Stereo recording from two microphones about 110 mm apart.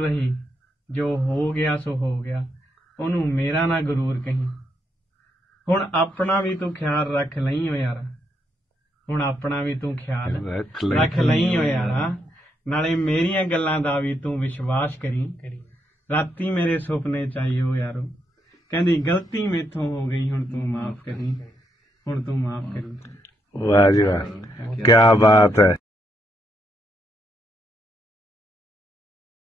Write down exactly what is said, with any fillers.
वही जो हो गया सो हो गया, ਉਹਨੂੰ ਮੇਰਾ ਨਾ ਗਰੂਰ ਕਹੀਂ। ਹੁਣ ਆਪਣਾ ਵੀ ਤੂੰ ਖਿਆਲ ਰੱਖ ਲਈ ਓ ਯਾਰ, ਹੁਣ ਆਪਣਾ ਵੀ ਤੂੰ ਖਿਆਲ ਰੱਖ ਲਈ ਓ ਯਾਰ, ਨਾਲੇ ਮੇਰੀਆਂ ਗੱਲਾਂ ਦਾ ਵੀ ਤੂੰ ਵਿਸ਼ਵਾਸ ਕਰੀ। ਰਾਤੀ ਮੇਰੇ ਸੁਪਨੇ ਚ ਆਈ ਓ ਯਾਰੋ, ਕਹਿੰਦੀ ਗਲਤੀ ਮੇਥੋਂ ਹੋ ਗਈ, ਹੁਣ ਤੂੰ ਮਾਫ ਕਰੀ, ਹੁਣ ਤੂੰ ਮਾਫ ਕਰੀ। वाह जी वाह, क्या बात है।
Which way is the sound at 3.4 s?
15° left (ahead or behind).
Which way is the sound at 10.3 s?
Centre (ahead or behind).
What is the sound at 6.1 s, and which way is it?
A man's voice, 15° left (ahead or behind).